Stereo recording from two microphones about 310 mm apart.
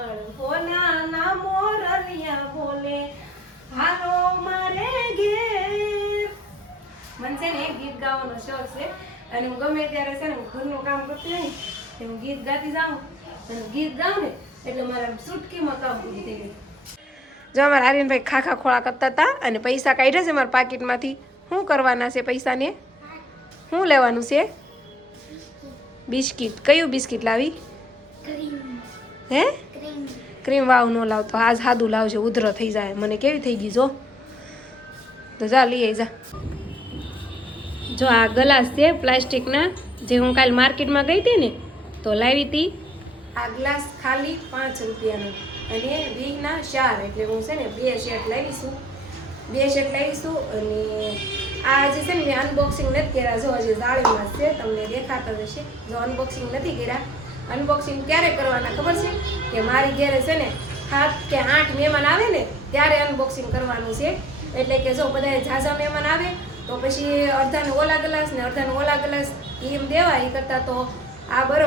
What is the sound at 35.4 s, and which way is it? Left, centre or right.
A woman's voice, centre.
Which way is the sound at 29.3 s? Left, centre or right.
Centre.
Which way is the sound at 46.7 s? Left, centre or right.
Centre.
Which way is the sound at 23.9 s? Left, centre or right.
Centre.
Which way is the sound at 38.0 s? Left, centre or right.
Centre.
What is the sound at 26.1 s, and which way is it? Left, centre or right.
A woman's voice, centre.